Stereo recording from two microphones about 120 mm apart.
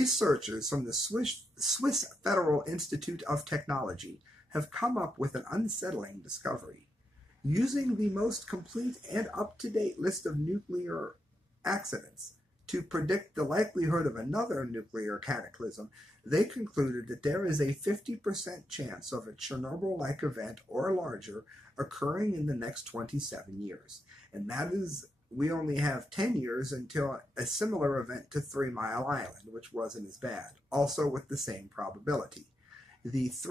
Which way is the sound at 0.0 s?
5° right (ahead or behind).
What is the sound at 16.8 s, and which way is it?
Speech, 5° right (ahead or behind).